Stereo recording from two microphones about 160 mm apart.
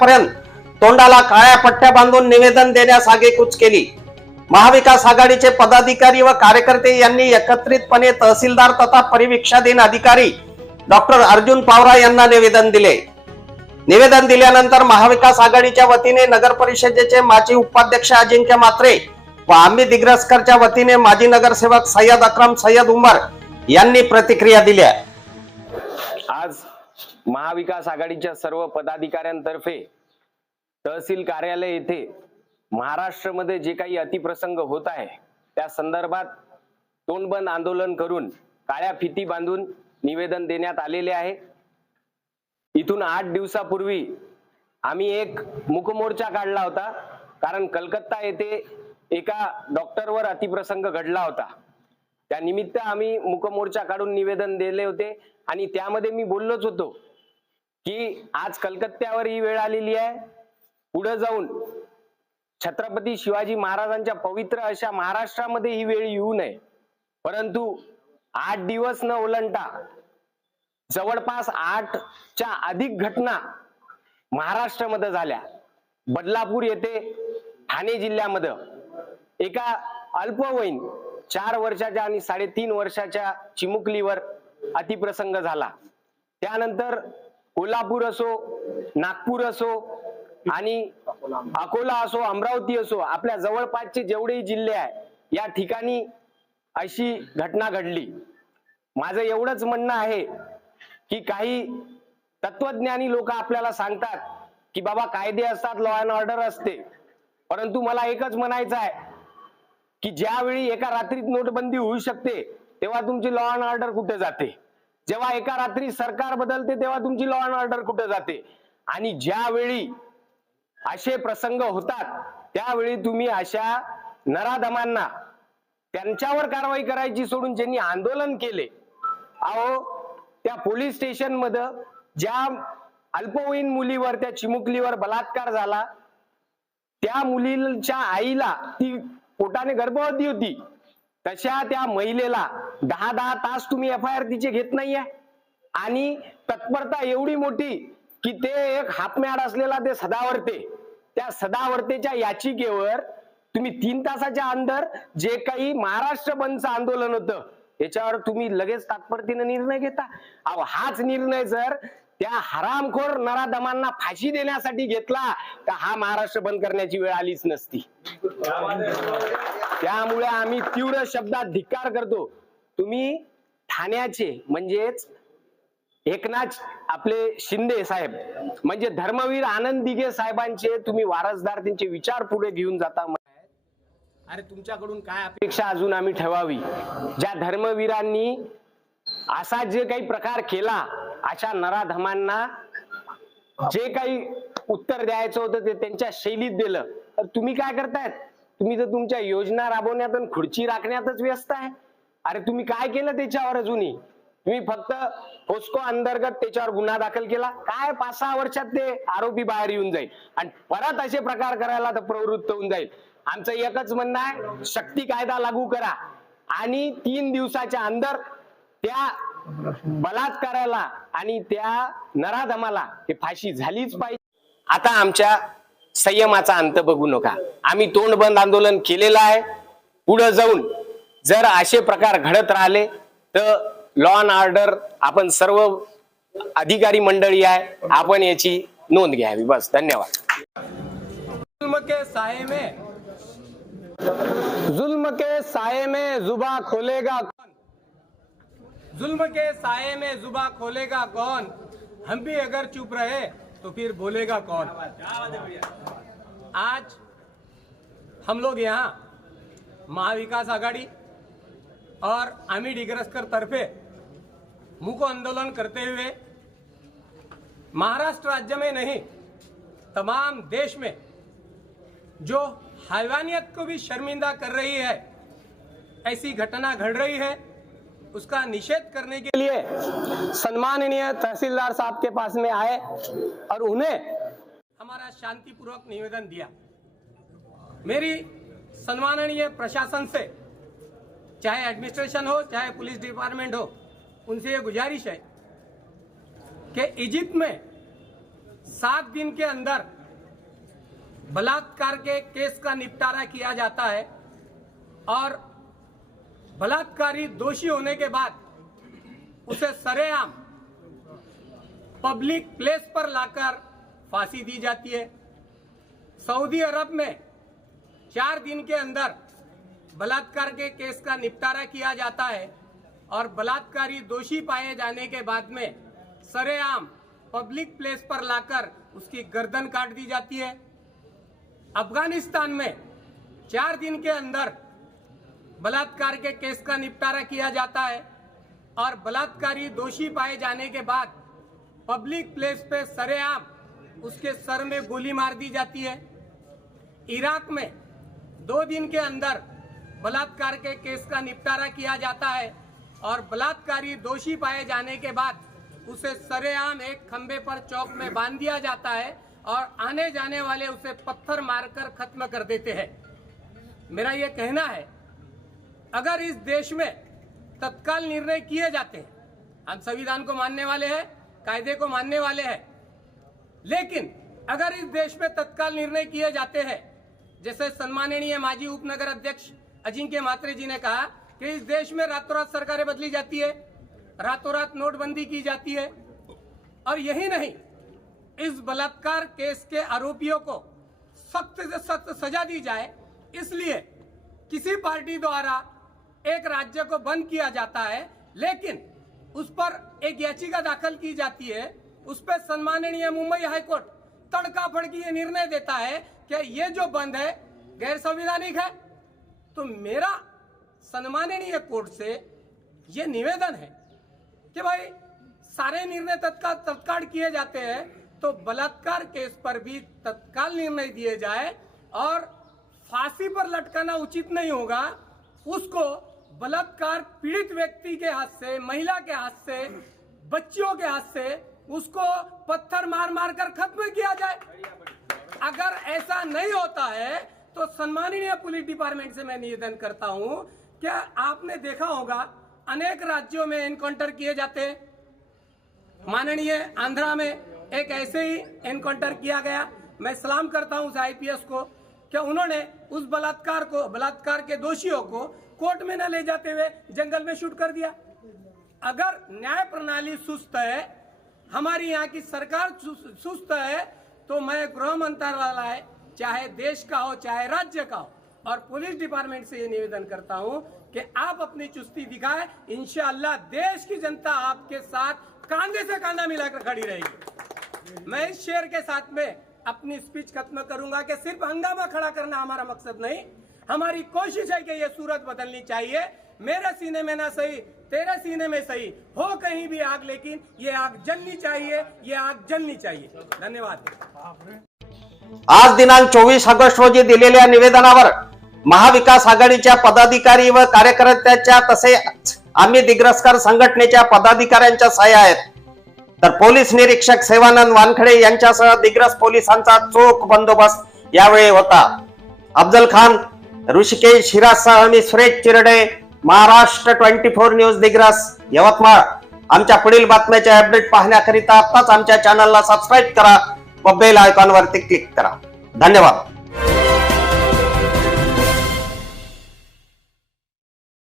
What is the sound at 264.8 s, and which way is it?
A man's voice, 5° right (ahead or behind).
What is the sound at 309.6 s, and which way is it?
Speech, 5° right (ahead or behind).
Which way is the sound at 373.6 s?
5° right (ahead or behind).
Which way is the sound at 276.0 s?
5° right (ahead or behind).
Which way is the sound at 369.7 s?
5° right (ahead or behind).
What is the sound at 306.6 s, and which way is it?
Speech, 10° right (ahead or behind).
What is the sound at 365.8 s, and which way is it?
A man's voice, 5° right (ahead or behind).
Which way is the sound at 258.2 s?
5° right (ahead or behind).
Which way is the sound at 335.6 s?
5° right (ahead or behind).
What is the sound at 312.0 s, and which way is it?
Speech, 10° right (ahead or behind).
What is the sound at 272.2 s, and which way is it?
A man's voice, 5° right (ahead or behind).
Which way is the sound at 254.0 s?
10° right (ahead or behind).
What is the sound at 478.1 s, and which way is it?
Speech, 5° right (ahead or behind).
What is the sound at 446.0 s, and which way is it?
A man's voice, centre (ahead or behind).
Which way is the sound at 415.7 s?
5° right (ahead or behind).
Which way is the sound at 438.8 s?
10° right (ahead or behind).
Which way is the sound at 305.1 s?
10° right (ahead or behind).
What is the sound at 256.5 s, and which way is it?
A man's voice, 10° right (ahead or behind).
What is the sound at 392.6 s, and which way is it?
A woman's voice, centre (ahead or behind).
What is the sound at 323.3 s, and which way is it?
A man's voice, 5° right (ahead or behind).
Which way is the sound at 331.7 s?
10° right (ahead or behind).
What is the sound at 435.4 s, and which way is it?
A man's voice, 10° right (ahead or behind).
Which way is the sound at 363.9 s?
5° right (ahead or behind).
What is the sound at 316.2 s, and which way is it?
A woman's voice, 10° right (ahead or behind).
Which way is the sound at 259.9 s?
5° right (ahead or behind).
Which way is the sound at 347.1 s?
5° right (ahead or behind).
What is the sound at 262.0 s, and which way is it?
A man's voice, 5° right (ahead or behind).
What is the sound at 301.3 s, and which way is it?
Speech, 10° right (ahead or behind).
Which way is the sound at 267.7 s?
10° right (ahead or behind).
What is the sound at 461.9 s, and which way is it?
Speech, 5° right (ahead or behind).